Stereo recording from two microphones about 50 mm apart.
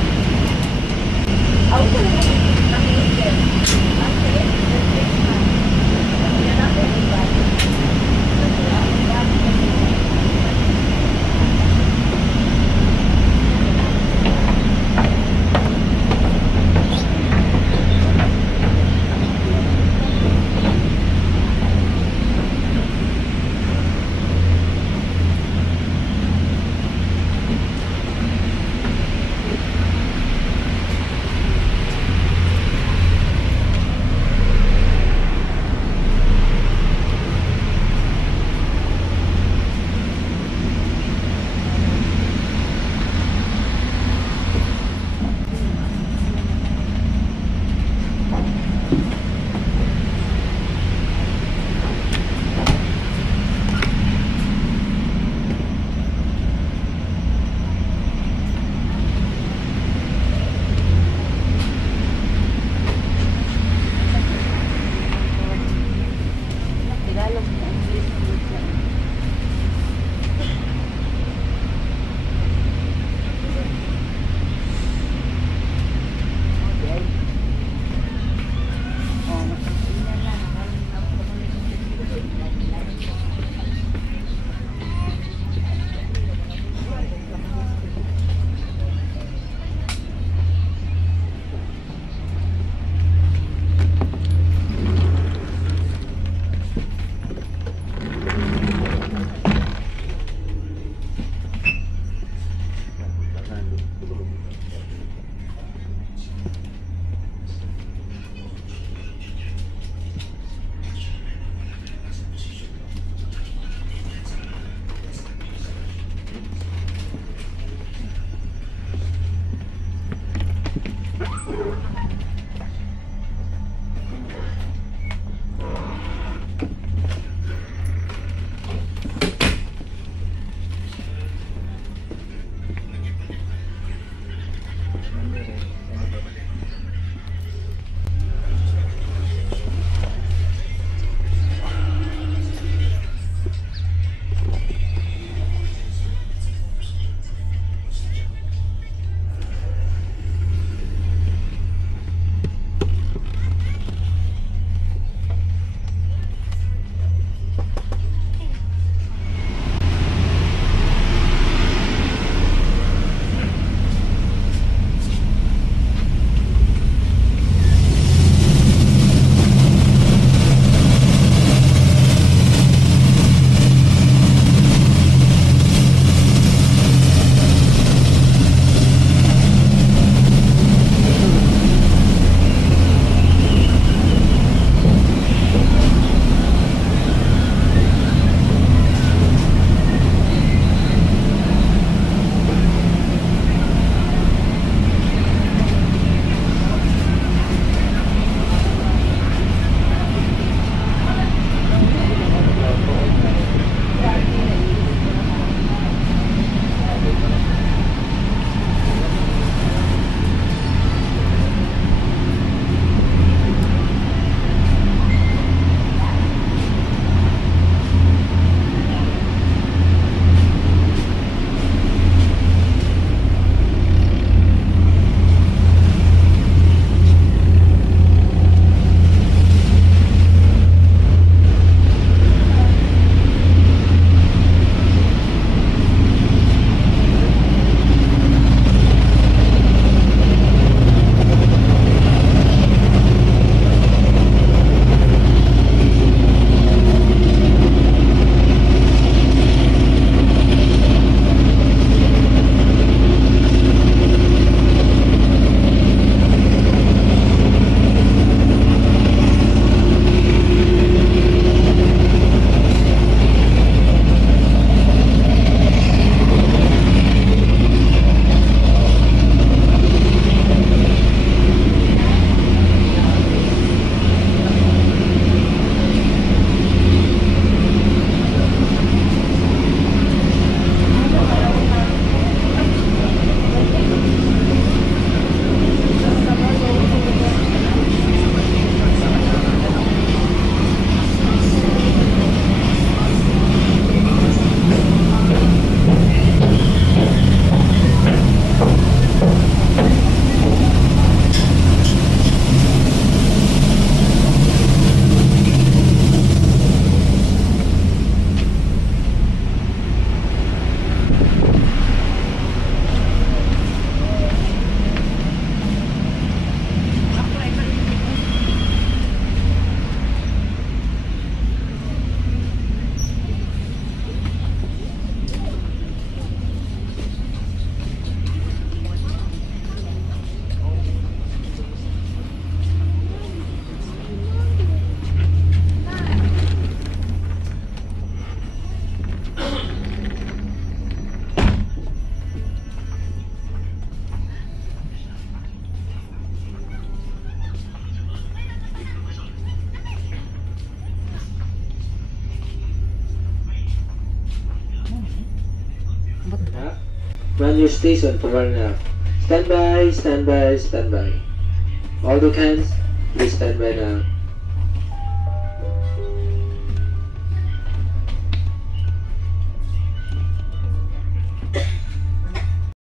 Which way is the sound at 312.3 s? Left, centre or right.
Left.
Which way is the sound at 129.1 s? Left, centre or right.
Centre.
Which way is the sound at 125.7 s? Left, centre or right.
Left.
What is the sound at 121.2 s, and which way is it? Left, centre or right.
Bow-wow, centre.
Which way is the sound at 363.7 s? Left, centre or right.
Centre.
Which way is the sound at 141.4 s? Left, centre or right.
Centre.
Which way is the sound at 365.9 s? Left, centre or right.
Centre.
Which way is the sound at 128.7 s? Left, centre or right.
Centre.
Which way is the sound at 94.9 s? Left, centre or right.
Centre.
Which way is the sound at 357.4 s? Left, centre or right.
Centre.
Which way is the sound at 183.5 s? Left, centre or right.
Centre.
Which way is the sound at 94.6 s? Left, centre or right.
Left.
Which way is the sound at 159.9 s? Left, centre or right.
Centre.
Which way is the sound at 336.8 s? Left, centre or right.
Left.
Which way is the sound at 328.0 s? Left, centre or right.
Left.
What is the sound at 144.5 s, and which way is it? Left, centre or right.
Music, centre.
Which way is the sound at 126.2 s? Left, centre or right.
Centre.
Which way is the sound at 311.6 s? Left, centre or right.
Left.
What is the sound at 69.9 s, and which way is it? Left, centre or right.
Vehicle, right.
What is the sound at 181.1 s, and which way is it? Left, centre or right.
Vehicle, centre.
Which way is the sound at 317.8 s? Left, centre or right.
Centre.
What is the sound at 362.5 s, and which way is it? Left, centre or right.
Music, left.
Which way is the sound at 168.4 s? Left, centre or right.
Centre.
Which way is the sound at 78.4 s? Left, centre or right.
Centre.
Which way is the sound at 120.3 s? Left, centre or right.
Left.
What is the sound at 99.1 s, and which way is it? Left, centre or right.
Music, left.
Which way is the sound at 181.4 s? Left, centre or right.
Centre.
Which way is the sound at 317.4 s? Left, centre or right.
Centre.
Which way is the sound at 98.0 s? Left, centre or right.
Left.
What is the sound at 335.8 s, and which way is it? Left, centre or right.
Vehicle, centre.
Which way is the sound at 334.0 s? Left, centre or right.
Centre.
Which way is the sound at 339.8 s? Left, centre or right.
Left.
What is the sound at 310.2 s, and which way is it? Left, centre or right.
Vehicle, left.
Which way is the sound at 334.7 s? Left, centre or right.
Centre.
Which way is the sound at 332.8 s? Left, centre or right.
Centre.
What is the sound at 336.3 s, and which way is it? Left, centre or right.
Vehicle, left.